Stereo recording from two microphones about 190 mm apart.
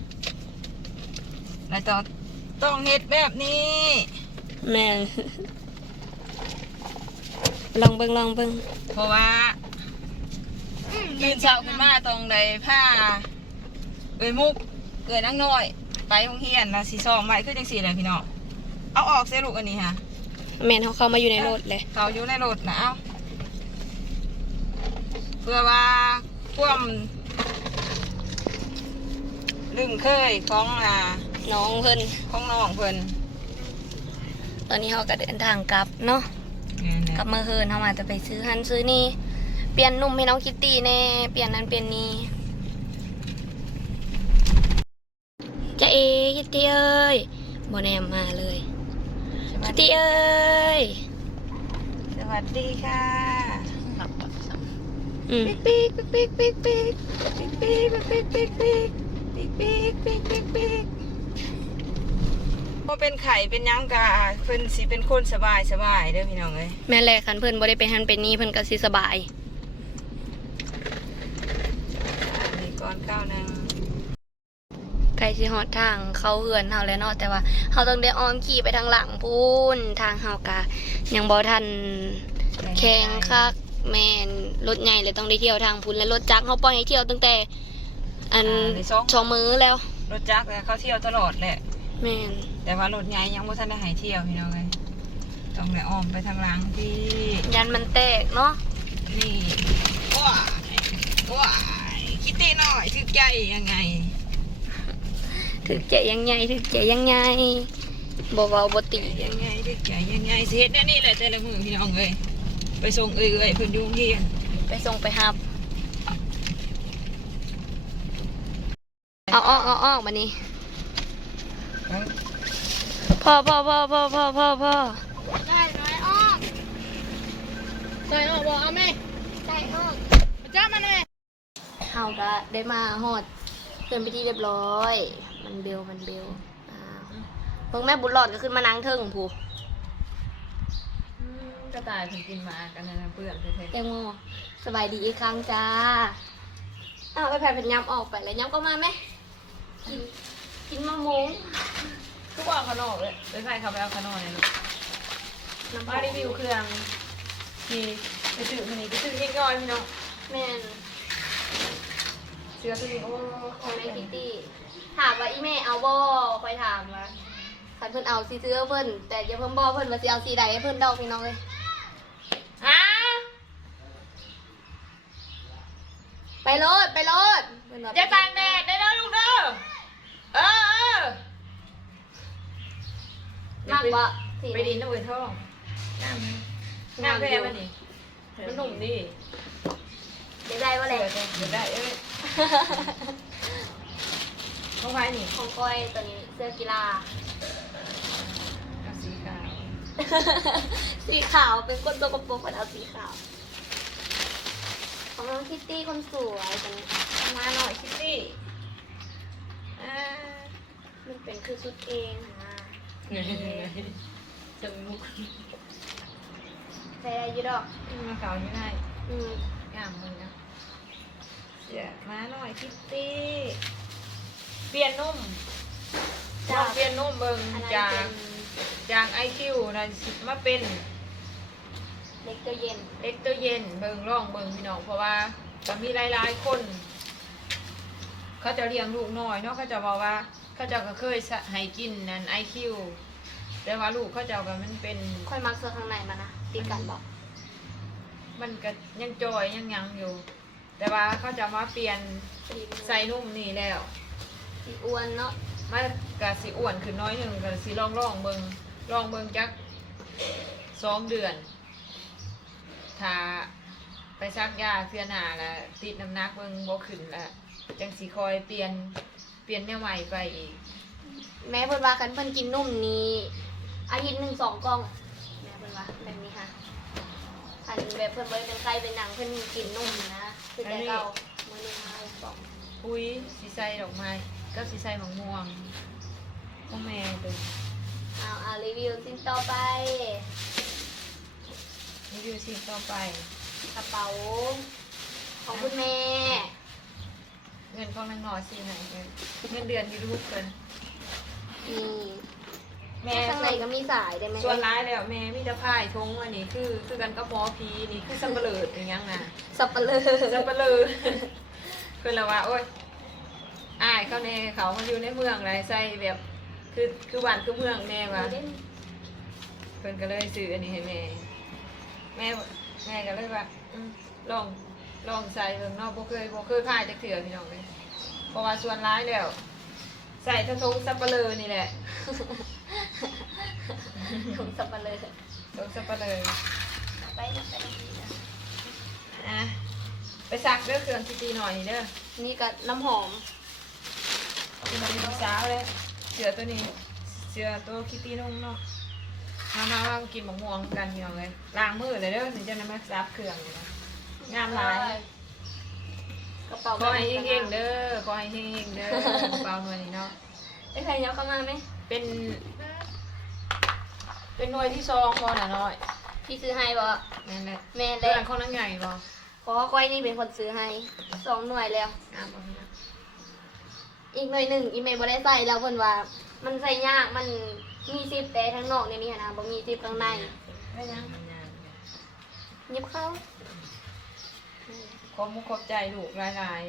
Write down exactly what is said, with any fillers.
แล้วต้องต้องเฮ็ดแบบนี้แม่ลองเบิ่งลองเบิ่งเพราะว่าตื่นเช้าขึ้นมาตรงใดผ้าเอ้ยมุกเกิดนั่งน้อยไปโรงเรียนนะสีซองไว้คือจังสีเลยพี่น้องเอาออกเสียลูกอันนี้ค่ะแม่เขาเข้ามาอยู่ในรถเลยเขาอยู่ในรถนะเอาเพื่อว่าความลืมเคยของอ่าน้องเพิ่นของน้องเพิ่นตอนนี้เขาก็เดินทางกลับเนาะกลับเมื่อคืนเขามาจะไปซื้อฮันซื้อนี่เปลี่ยนนุ่มให้น้องคิตตี้แน่เปลี่ยนนั้นเปลี่ยนนี้จะเอคิตตี้เอ้ยโบแนมมาเลยคิตตี้เอ้ยสวัสดีค่ะปิ๊กปิ๊กปิ๊กปิ๊กปิ๊กปิ๊กปิ๊กปิ๊กปิ๊กปิ๊กปิ๊กปิ๊กปิ๊กปิ๊กปิ๊กพอเป็นไข่เป็นยังกะเพิ่นสิเป็นคนสบายสบายเด้อพี่น้องเอ้ยแม่แหละคันเพิ่นบ่ได้เป็นฮันเป็นนี่เพิ่นก็สิสบายนี่ก่อนก้าวนึงไก่สิฮอดทางเขาเฮือนเฮาแล้วเนาะแต่ว่าเฮาต้องได้อ้อมขี่ไปทางหลังพูนทางเฮากะยังบ่ทันแข่งคักแม่นรถใหญ่เลยต้องได้เที่ยวทางพุ่นและรถจักรเฮาปล่อยให้เที่ยวตั้งแต่อันสองมื้อแล้วรถจักรเขาเที่ยวตลอดแหละแม่นแต่ว่ารถใหญ่ยังบ่ทันได้ให้เที่ยวพี่น้องเอ้ยต้องได้อ้อมไปทางหลังที่ยันมันแตกเนาะนี่ว้าว้าคิดตีหน่อยถึกใจยังไงถึกใจยังไงถึกใจยังไงบ่เว้าบ่ติยังไงถึกใจยังไงสิเฮ็ดแน่นี่แหละแต่ละมื้อพี่น้องเอ้ยไปส่งเอ้ยๆเพิ่นอยู่โรงเรียนไปส่งไปรับเอาออกเอาออกมานี่พ่อพ่อพ่อพ่อพ่อพ่อพ่อได้น้อยออกใส่ออกบอกเอาไหมใส่ออกมาจ้ามาหน่อยเอาก็ได้มาหอดเกินไปที่เรียบร้อยมันเบลมันเบลอ่าเพิ่งแม่บุญหลอดก็ขึ้นมานั่งเทิงผู้กระต่ายเพิ่งกินมากันนะเพื่อนเพื่อนแตงโมสบายดีอีกครั้งจ้าอ้าวไปแผ่เป็นย้ำออกไปแล้วย้ำก็มาไหมกินกินมะม่วงทุกวันขนมเลยไปใส่เขาไปเอาขนมเลยน้ำปลารีวิวเครื่องที่ไปซื้อมันนี่ไปซื้อเง่ายๆพี่น้องแม่นเสื้อตัวนี้โอ้ของแม่คิตตี้ถามว่าอีแม่เอาบ่ไปถามว่าคันเพิ่นเอาสีเสื้อเพิ่นแต่อย่าเพิ่นบ่เพิ่นว่าสิเอาสีใดให้เพิ่นดอกพี่น้องเลยฮะไปโลดไปโลดจะตากแดดได้แล้วลูกเด้อเออเออมากว่าไปดินน้ำเวทท่องน้ำน้ำแพร่มันนี่มันหนุ่มดิเดี๋ยวได้ว่าแหละเดี๋ยวได้เอ้ยของใครนี่ของก้อยตัวนี้เสื้อกีฬาสีขาวสีขาวเป็นคนตัวกระโปรงคนเอาสีขาวของน้องคิตตี้คนสวยกันมาหน่อยคิตตี้ มันเป็นคือสุดเองนะจะมุกใส่อะไรอยู่ดอกมาเก่าอยู่ได้อืมงามมือนะเสียมาหน่อยคิตตี้เปลี่ยนนุ่มลองเปลี่ยนนุ่มเบิ่งจากจากไอคิวนะมาเป็นเล็กตัวเย็นเล็กตัวเย็นเบิ่งร่องเบิ่งพี่น้องเพราะว่าจะมีหลายๆคนเขาจะเลี้ยงลูกน้อยเนาะเขาจะบอกว่าเขาจะก็เคยให้กินนั่นไอคิวแต่ว่าลูกเขาจะก็มันเป็นค่อยมักเสื้อข้างในมานะตีกันบอกมันก็ยังจอยยังยังอยู่แต่ว่าเขาจะมาเปลี่ยนใส่นุ่มนี่แล้วสีอ้วนเนาะมันก็สีอ้วนขึ้นน้อยหนึ่งก็สีร่องร่องเบิ่งร่องเบิ่งจักสองเดือนถ้าไปซักยาเสื้อหนาแล้วติดน้ำหนักเบิ่งบ่ขึ้นแล้วจังสีคอยเปลี่ยนเปลี่ยนแนวใหม่ไปอีกแม่เพิ่นว่ากันเพิ่นกินนุ่มนี้อาทิตย์หนึ่งสองกล่องแม่เพิ่นว่าแบบนี้ค่ะอันแบบเพิ่นบ่ได้เป็นไข้เป็นหนังเพิ่นกินนุ่มนะคือแต่เก่ามื้อนึงมาสองปุ้ยสีใสดอกไม้ก็สีใสมะม่วงพ่อแม่ตัวเอาเอารีวิวชิ้นต่อไปรีวิวชิ้นต่อไปกระเป๋าของคุณแม่เงินของนางหน่อสิไหนเงินเงินเดือนยูทูบเกินนี่แม่ข้างในก็มีสายได้ไหมส่วนร้ายแล้วแม่มีแต่ผ้าทงอันนี้คือคือกันก็หมอพีนี่คือสับปะเลออย่างเงี้ยนะสับปะเลอสับปะเลอคือเราว่าโอ๊ยอ้ายเขาแน่เขาเขาอยู่ในเมืองไรใส่แบบคือคือบ้านคือเมืองแม่ว่าเพิ่นก็เลยซื้ออันนี้ให้แม่แม่แม่ก็เลยว่าลองลองใส่เบิ่งเนาะบ่เคยบ่เคยพายจักเถื่อพี่น้องเลยเพราะว่าส่วนร้ายแล้วใส่ทงสับปะเลอนี่แหละทงสับปะเลอทงสับปะเลอไปไปอ่ะไปซักเด้อเครื่องตีๆหน่อยนี่เด้อนี่ก็น้ำหอมกินมาเป็นสาวเลยเสือตัวนี้เสือตัวคิตตี้นุ่งเนาะมามาว่ากินมะม่วงกันพี่น้องเลยล้างมือเลยเด้อถึงจะนำมาซับเครื่องเลยนะงามหลายกระเป๋าขอให้เฮงๆเด้อขอให้เฮงๆเด้อกระเป๋าหน่วยนี้เนาะได้ใครยับเข้ามาไหมเป็นเป็นหน่วยที่สองพอหน่ะน้อยพี่ซื้อให้บ่นั่นแหละแม่เล่นของนังใหญ่บ่ขอก้อยนี่เป็นคนซื้อให้สองหน่วยแล้วอีกหน่วยหนึ่งอีเมลบ่ได้ใส่แล้วเพิ่นว่ามันใส่ยากมันมีซิปแต่ทั้งนอกเนี่ยมีนะบ่มีซิปข้างในได้ยังเงียบเข้าขอมุขขอบใจลูกหลาย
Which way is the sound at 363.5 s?
10° left (ahead or behind).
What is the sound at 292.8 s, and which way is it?
Child singing, centre (ahead or behind).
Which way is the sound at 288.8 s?
Centre (ahead or behind).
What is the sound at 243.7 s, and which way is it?
A woman's voice, 5° right (ahead or behind).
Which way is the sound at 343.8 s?
Centre (ahead or behind).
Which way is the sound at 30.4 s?
20° left (ahead or behind).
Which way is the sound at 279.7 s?
Centre (ahead or behind).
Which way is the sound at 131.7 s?
10° right (ahead or behind).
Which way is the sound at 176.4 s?
15° right (ahead or behind).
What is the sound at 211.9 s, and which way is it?
Speech, centre (ahead or behind).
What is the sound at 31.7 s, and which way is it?
Speech, 35° left (ahead or behind).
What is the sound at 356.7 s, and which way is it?
Speech, 5° right (ahead or behind).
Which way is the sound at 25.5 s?
5° left (ahead or behind).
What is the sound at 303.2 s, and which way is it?
A woman's voice, 15° right (ahead or behind).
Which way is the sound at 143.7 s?
20° right (ahead or behind).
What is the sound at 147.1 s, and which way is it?
A woman's voice, 15° right (ahead or behind).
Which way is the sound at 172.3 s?
10° right (ahead or behind).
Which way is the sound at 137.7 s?
15° right (ahead or behind).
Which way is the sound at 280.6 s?
Centre (ahead or behind).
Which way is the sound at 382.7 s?
10° right (ahead or behind).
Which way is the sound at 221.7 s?
5° right (ahead or behind).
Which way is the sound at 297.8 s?
Centre (ahead or behind).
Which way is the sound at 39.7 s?
20° left (ahead or behind).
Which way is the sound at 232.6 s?
5° right (ahead or behind).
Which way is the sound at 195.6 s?
5° right (ahead or behind).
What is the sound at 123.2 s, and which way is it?
Speech, 10° left (ahead or behind).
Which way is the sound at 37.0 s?
15° left (ahead or behind).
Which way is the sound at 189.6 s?
20° left (ahead or behind).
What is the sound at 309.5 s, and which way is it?
A woman's voice, 20° right (ahead or behind).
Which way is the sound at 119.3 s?
15° left (ahead or behind).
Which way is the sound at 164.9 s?
10° right (ahead or behind).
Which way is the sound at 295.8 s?
5° right (ahead or behind).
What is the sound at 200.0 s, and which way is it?
A woman's voice, 15° right (ahead or behind).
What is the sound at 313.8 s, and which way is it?
A woman's voice, 5° right (ahead or behind).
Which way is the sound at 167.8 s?
15° right (ahead or behind).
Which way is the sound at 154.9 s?
5° left (ahead or behind).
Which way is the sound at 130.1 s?
45° left (ahead or behind).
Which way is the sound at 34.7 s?
20° left (ahead or behind).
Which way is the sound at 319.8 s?
5° right (ahead or behind).